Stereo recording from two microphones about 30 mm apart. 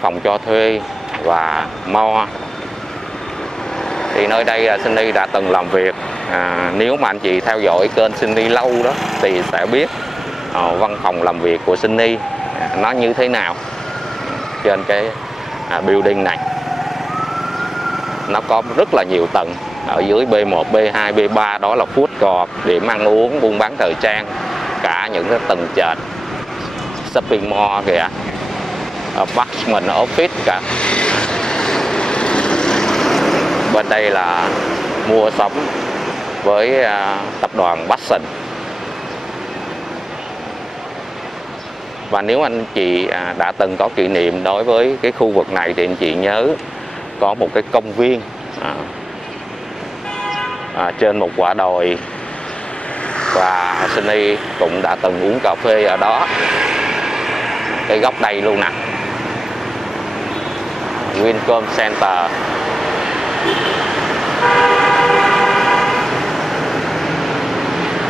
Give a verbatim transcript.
phòng cho thuê và mo. Thì nơi đây là Sunny đã từng làm việc. À, nếu mà anh chị theo dõi kênh Sunny lâu đó thì sẽ biết à, văn phòng làm việc của Sunny à, nó như thế nào. Trên cái à, building này nó có rất là nhiều tầng. Ở dưới B một, B hai, B ba đó là food court, điểm ăn uống, buôn bán thời trang, cả những cái tầng trệt shopping mall kìa, apartment, office cả. Bên đây là mua sắm với uh, tập đoàn Passion. Và nếu anh chị uh, đã từng có kỷ niệm đối với cái khu vực này thì anh chị nhớ có một cái công viên uh, uh, trên một quả đồi, và Sunny cũng đã từng uống cà phê ở đó. Cái góc đây luôn nè, Wincom Center.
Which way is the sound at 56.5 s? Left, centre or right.
Centre.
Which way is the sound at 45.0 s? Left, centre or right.
Centre.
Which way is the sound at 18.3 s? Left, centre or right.
Centre.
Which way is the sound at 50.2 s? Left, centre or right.
Centre.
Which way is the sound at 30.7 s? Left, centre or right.
Left.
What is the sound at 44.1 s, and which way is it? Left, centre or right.
Speech, centre.